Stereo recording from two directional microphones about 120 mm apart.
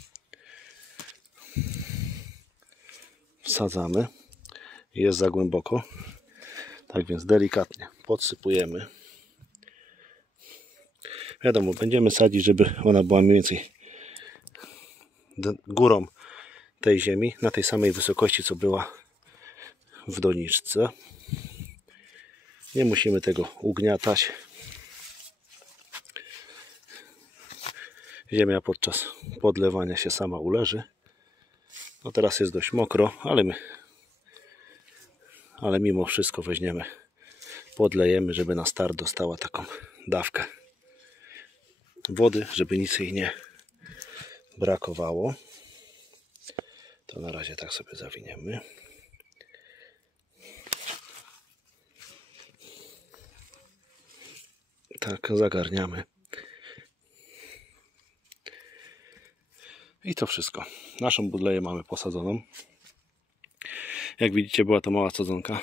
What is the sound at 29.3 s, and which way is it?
Speech, 25° right (ahead or behind).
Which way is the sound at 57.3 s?
50° right (ahead or behind).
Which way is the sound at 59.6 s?
10° right (ahead or behind).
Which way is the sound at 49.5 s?
25° right (ahead or behind).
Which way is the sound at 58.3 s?
40° right (ahead or behind).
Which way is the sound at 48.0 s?
20° right (ahead or behind).